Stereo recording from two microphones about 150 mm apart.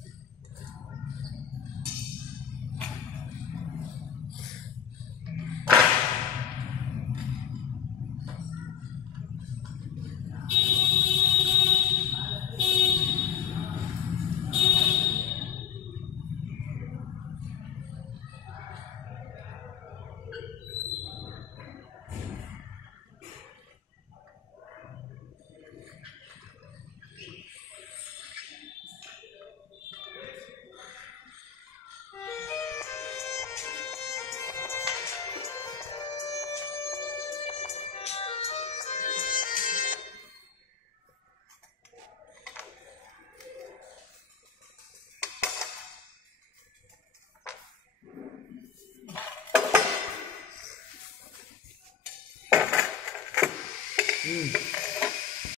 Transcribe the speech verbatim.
Hmm.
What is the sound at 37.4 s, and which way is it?
Music, 45° left (ahead or behind).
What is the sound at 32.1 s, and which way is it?
Music, 15° left (ahead or behind).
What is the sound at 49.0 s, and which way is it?
Dishes, 10° left (ahead or behind).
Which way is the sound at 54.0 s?
5° right (ahead or behind).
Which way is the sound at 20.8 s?
10° left (ahead or behind).